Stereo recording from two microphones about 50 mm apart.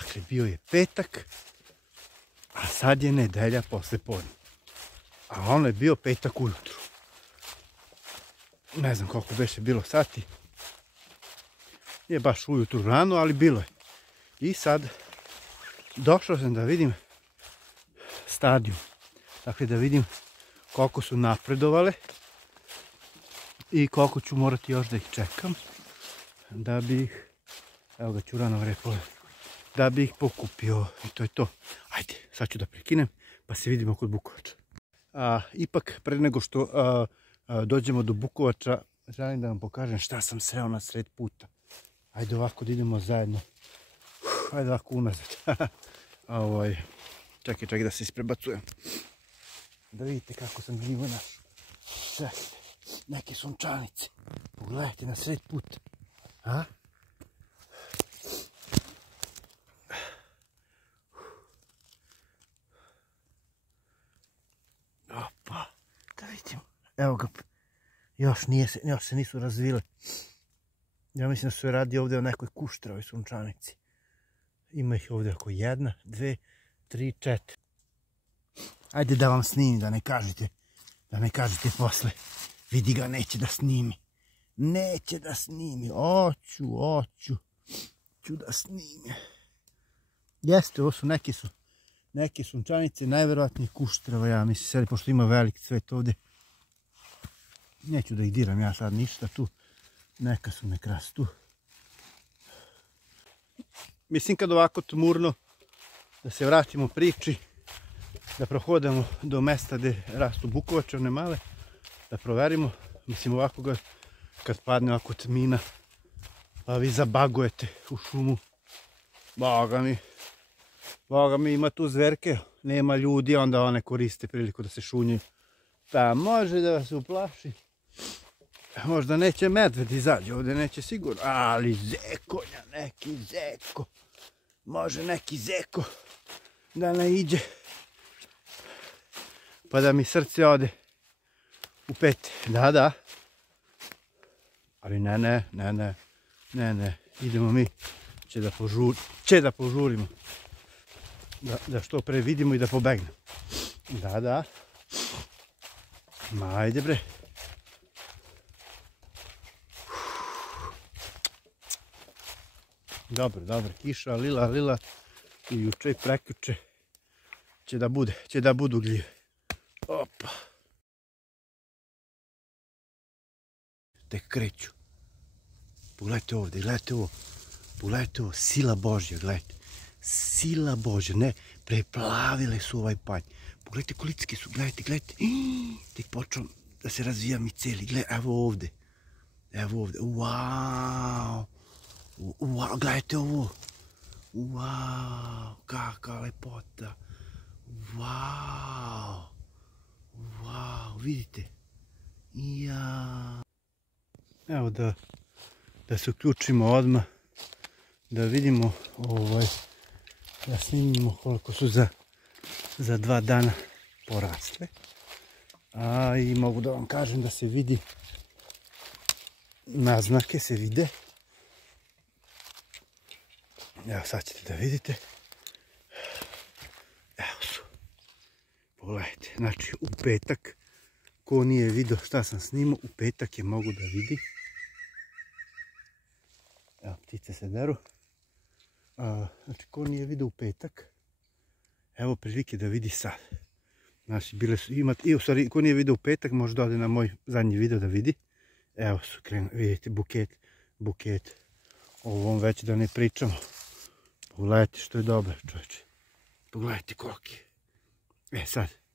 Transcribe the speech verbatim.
Dakle, bio je petak, a sad je nedelja poslijepodne. A ono je bio petak ujutru. Ne znam koliko beše bilo sati. Je baš ujutru rano, ali bilo je. I sad došao sam da vidim stadijum. Dakle, da vidim koliko su napredovale i koliko ću morati još da ih čekam da bi ih, evo ga Ćuranov repove, da bi ih pokupio. I to je to. Ajde, sad ću da prekinem pa se vidimo kod Bukovača. A, ipak, pre nego što a, a, dođemo do Bukovača, želim da vam pokažem šta sam sreo na sred puta. Ajde ovako da idemo zajedno. Uf, ajde ovako unazad. Ovaj, čekaj, čekaj da se isprebacujem. Da vidite kako sam gljivo našao. Čekajte, neke sunčanice. Pogledajte na sred puta. A? Opa, da vidim. Evo ga. Još, nije se, još se nisu razvile. Ja mislim da se radi ovdje o nekoj kuštravoj sunčanici. Ima ih ovdje oko jedna, dve, tri, četiri. Ajde da vam snimim, da ne kažete, da ne kažete posle. Vidi ga, neće da snimi. Neće da snimi. Oću, oću. Ću da snimi. Jeste, ovo su neke su, neke sunčanice, najverovatnije kuštrava, ja mislim, sad, pošto ima velik cvet ovdje. Neću da ih diram ja sad ništa tu. Neka su nek rastu. Mislim kad ovako tmurno, da se vratimo priči, da prohodamo do mesta gdje rastu bukovačane male, da proverimo. Mislim ovako ga, kad padne ovako tmina, pa vi zabagujete u šumu. Boga mi, Boga mi ima tu zverke, nema ljudi, onda one koriste priliku da se šunjaju. Pa može da vas uplaši. Možda neće medved izađe, ovdje neće sigurno, ali zekonja, neki zeko. Može neki zeko da naiđe, pa da mi srce ode u pete. Da, da. Ali ne, ne, ne, ne, ne, ne. Idemo mi, će da, požur, će da požurimo. Da, da što pre vidimo i da pobegnemo. Da, da. Ma, ajde bre. Dobro, dobro, kiša, lila, lila i juče i prekjuče će da bude, će da budu gljive. Opa. Tek kreću. Pogledajte ovdje, gledajte ovo. Pogledajte ovo, sila Božja, gledajte. Sila Božja, ne, preplavile su ovaj panj. Pogledajte kolicke su, gledajte, gledajte. Tek počeo da se razvija miceli, gledajte, evo ovdje. Evo ovdje, wow. Wow, gledajte ovo. Wow, kakva lepota. Wow. Wow, vidite. Ja. Evo da, da se uključimo odmah. Da vidimo, ovaj, da snimimo koliko su za, za dva dana porasle. A i mogu da vam kažem da se vidi, naznake se vide. Evo sad ćete da vidite. Evo su. Pogledajte. Znači u petak, ko nije vidio šta sam snimao, u petak je mogu da vidi. Evo ptice se deru. A, znači ko nije vidio u petak, evo prilike da vidi sad. Znači bile su, imate, i u stvari ko nije vidio u petak može da ode na moj zadnji video da vidi. Evo su krenuli, vidite buket, buket. O ovom već da ne pričamo. Pogledajte što je dobro, čovječe. Pogledajte koliki je. E sad,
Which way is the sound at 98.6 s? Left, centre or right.
Left.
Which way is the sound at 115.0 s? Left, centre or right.
Centre.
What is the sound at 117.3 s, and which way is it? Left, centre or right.
Speech, centre.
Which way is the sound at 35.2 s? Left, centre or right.
Left.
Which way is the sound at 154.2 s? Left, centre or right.
Centre.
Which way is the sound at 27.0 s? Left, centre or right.
Right.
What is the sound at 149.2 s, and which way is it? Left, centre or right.
Speech, centre.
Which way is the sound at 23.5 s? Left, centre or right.
Centre.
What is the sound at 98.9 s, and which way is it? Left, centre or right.
Speech, left.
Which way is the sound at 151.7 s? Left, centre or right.
Centre.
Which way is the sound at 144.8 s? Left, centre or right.
Right.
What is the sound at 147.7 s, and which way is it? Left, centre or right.
Speech, right.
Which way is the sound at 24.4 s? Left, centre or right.
Centre.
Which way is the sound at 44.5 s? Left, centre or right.
Left.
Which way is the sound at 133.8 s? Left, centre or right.
Centre.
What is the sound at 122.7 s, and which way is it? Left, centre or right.
Speech, left.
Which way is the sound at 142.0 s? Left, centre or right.
Centre.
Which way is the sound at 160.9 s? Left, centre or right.
Right.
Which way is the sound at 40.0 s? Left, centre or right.
Left.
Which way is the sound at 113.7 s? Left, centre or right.
Right.